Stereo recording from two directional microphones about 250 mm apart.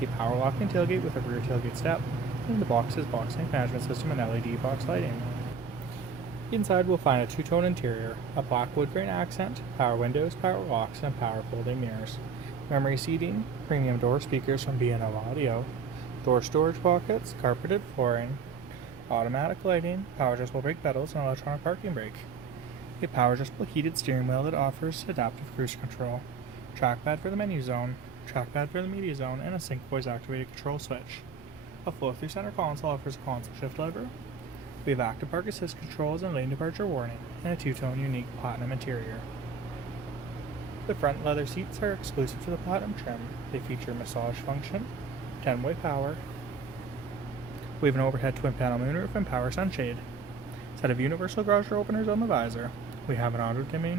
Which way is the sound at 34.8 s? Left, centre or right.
Centre.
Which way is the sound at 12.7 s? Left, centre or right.
Right.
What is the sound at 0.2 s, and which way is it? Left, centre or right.
Speech, centre.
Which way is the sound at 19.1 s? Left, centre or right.
Centre.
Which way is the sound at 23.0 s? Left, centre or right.
Right.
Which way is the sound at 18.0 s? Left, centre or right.
Right.